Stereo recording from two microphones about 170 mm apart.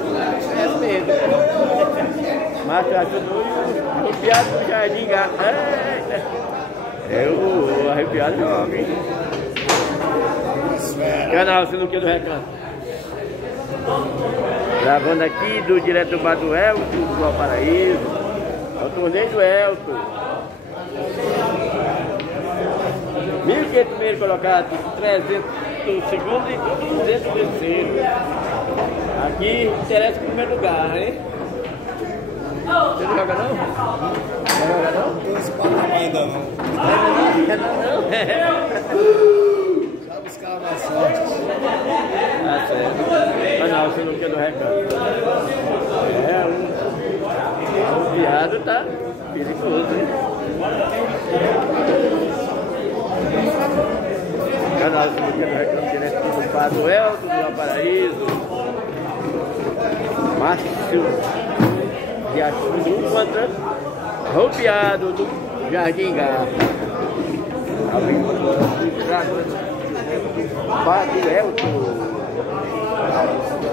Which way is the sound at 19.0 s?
20° left (ahead or behind).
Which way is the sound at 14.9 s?
15° left (ahead or behind).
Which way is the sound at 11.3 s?
10° left (ahead or behind).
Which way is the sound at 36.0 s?
45° right (ahead or behind).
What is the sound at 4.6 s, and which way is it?
Speech, 20° left (ahead or behind).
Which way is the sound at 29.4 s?
30° left (ahead or behind).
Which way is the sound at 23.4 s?
25° left (ahead or behind).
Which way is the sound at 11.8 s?
25° left (ahead or behind).